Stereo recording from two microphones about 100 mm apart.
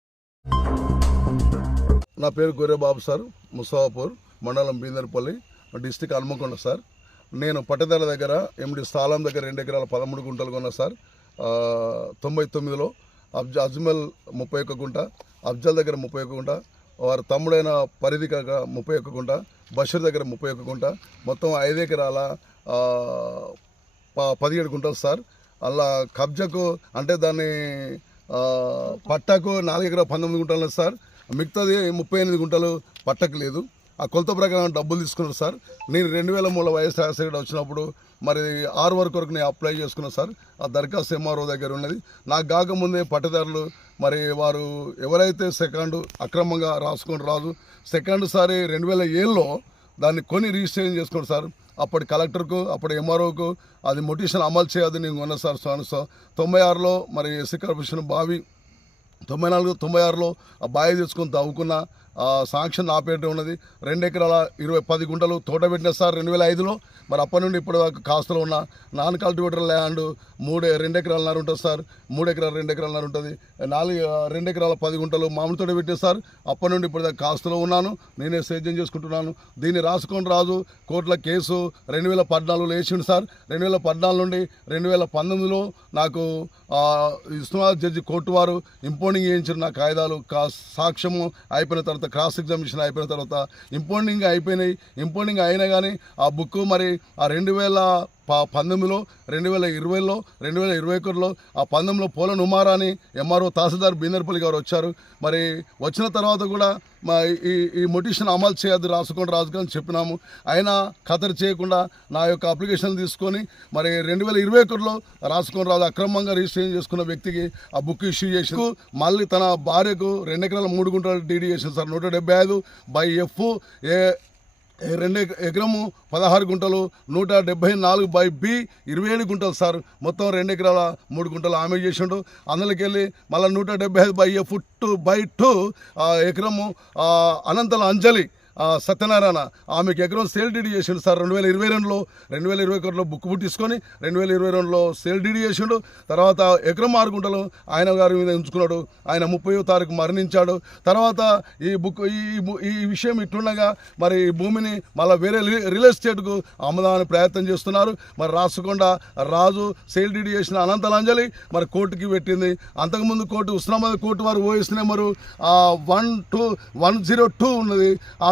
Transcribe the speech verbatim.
నా పేరు గొర్రెబాబు సార్, ముసాఫాపూర్ మండలం బీందర్పల్లి డిస్టిక్ హన్మకొండ సార్. నేను పట్టెదల దగ్గర ఎండి స్థాలం దగ్గర రెండు ఎకరాల పదమూడు గుంటలు కొన్నా సార్. తొంభై తొమ్మిదిలో అబ్జ అజ్మల్ ముప్పై ఒక్క గుంట, అఫ్జల్ దగ్గర ముప్పై ఒక్క గుంట, వారి తమ్ముడైన పరిధి కాక ముప్పై ఒక్క గుంట, బషీర్ దగ్గర ముప్పై ఒక్క గుంట, మొత్తం ఐదు ఎకరాల పదిహేడు గుంటలు సార్. అలా కబ్జాకు అంటే దాన్ని పట్టాకు నాలుగు ఎకరాల పంతొమ్మిది గుంటలు సార్. మిగతాది ముప్పై ఎనిమిది గుంటలు పట్టకు లేదు. ఆ కొలత ప్రకారం డబ్బులు తీసుకున్నారు సార్. నేను రెండు వేల మూడు వైఎస్ రాజశేఖర్ వచ్చినప్పుడు మరి ఆరు వరకు వరకు నేను అప్లై చేసుకున్నాను సార్. ఆ దరఖాస్తు ఎంఆర్ఓ దగ్గర ఉన్నది. నాకు కాకముందే పట్టదారులు మరి వారు ఎవరైతే సెకండ్ అక్రమంగా రాసుకొని రాదు సెకండ్ సారి రెండు వేల ఏళ్ళలో దాన్ని కొని రిజిస్ట్రేషన్ చేసుకోండి సార్. అప్పటి కలెక్టర్కు అప్పటి ఎంఆర్ఓకు అది మొటిషన్ అమలు చేయదు నేను కొన్నా సార్. సార్ తొంభై ఆరులో మరి ఎస్సీ కార్పొరేషన్ బావి తొంభై నాలుగు తొంభై ఆరులో ఆ బావి తెచ్చుకొని తవ్వుకున్న సాంక్షన్ ఆపేట ఉన్నది. రెండు ఎకరాల ఇరవై పది గుంటలు తోట పెట్టిన సార్ రెండు వేల ఐదులో. మరి అప్పటి నుండి ఇప్పటి వరకు కాస్తులో ఉన్న నాన్ కల్టివేటర్ ల్యాండ్ మూడు రెండు ఎకరాలన్నర ఉంటుంది సార్. మూడు ఎకరాలు రెండు ఎకరాలన్నర ఉంటుంది. నాలుగు రెండు ఎకరాల పది గుంటలు మామిడి తోట పెట్టే సార్. అప్పటి నుండి ఇప్పటి దాకా కాస్తులో ఉన్నాను. నేనే సేద్యం చేసుకుంటున్నాను. దీన్ని రాసుకొని రాజు కోర్టుల కేసు రెండు వేల పద్నాలుగులో వేసిండు సార్. రెండు వేల పద్నాలుగు నుండి రెండు వేల పంతొమ్మిదిలో నాకు ఇస్లామాబాద్ జడ్జి కోర్టు వారు ఇంపౌండింగ్ చేయించిన నా కాయిదాలు కా సాక్ష్యము అయిపోయిన తర్వాత క్రాస్ ఎగ్జామినేషన్ అయిపోయిన తర్వాత ఇంపౌండింగ్ అయిపోయినాయి. ఇంపౌండింగ్ అయినా కానీ ఆ బుక్ మరి ఆ రెండు వేల పంతొమ్మిదిలో రెండు వేల ఇరవైలో రెండు వేల ఇరవై ఒకటిలో ఆ పంతొమ్మిదిలో పోలన్ ఉమారా అని ఎంఆర్ఓ తహసీల్దార్ బీందర్పల్లి గారు వచ్చారు. మరి వచ్చిన తర్వాత కూడా మా ఈ ఈ మొటిషన్ అమలు చేయద్దు రాసుకోండి రాజుకొని చెప్పినాము. అయినా ఖతరు చేయకుండా నా యొక్క అప్లికేషన్ తీసుకొని మరి రెండు వేల ఇరవై ఒకటిలో రాసుకొని రాజు అక్రమంగా రిజిస్ట్రేషన్ చేసుకున్న వ్యక్తికి ఆ బుక్ ఇష్యూ చేసి మళ్ళీ తన భార్యకు రెండు ఎకరాల మూడు గుంటలు డీడీ చేసింది సార్. నూట డెబ్బై ఐదు బై ఎఫ్ ఏ రెండు ఎకరము పదహారు గుంటలు నూట డెబ్బై నాలుగు బై బి ఇరవై ఏడు గుంటలు సార్. మొత్తం రెండు ఎకరాల మూడు గుంటలు ఆమె చేసిండు. అందులోకి వెళ్ళి మళ్ళీ నూట డెబ్బై ఐదు by F two by two ఎకరము Anantala అంజలి సత్యనారాయణ ఆమెకు ఎకరం సేల్ డీడీ చేసిండు సార్. రెండు వేల ఇరవై రెండులో రెండు వేల ఇరవై ఒకటిలో బుక్ పుట్టించుకొని రెండు వేల ఇరవై రెండులో సేల్ డీడీ చేసిండు. తర్వాత ఎకరం ఆరు గుంటలు ఆయన గారి మీద ఉంచుకున్నాడు. ఆయన ముప్పయో తారీఖు మరణించాడు. తర్వాత ఈ బుక్ ఈ ఈ విషయం ఇట్లుండగా మరి ఈ భూమిని మళ్ళీ వేరే రియల్ ఎస్టేట్కు అమ్మదామని ప్రయత్నం చేస్తున్నారు. మరి రాసుకొండ రాజు సేల్ డీడీ చేసిన అనంతలాంజలి మరి కోర్టుకి పెట్టింది. అంతకుముందు కోర్టు ఉస్మానాబాద్ కోర్టు వారు OS number one two one zero two ఉన్నది.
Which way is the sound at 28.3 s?
40° left (ahead or behind).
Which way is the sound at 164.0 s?
40° left (ahead or behind).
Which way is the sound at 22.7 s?
15° left (ahead or behind).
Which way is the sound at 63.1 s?
Centre (ahead or behind).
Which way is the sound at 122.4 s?
50° left (ahead or behind).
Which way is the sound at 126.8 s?
5° left (ahead or behind).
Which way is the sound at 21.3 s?
35° left (ahead or behind).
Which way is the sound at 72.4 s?
Centre (ahead or behind).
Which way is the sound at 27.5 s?
20° left (ahead or behind).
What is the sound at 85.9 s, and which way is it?
A man's voice, centre (ahead or behind).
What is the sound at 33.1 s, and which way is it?
Speech, 35° left (ahead or behind).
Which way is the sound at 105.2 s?
5° right (ahead or behind).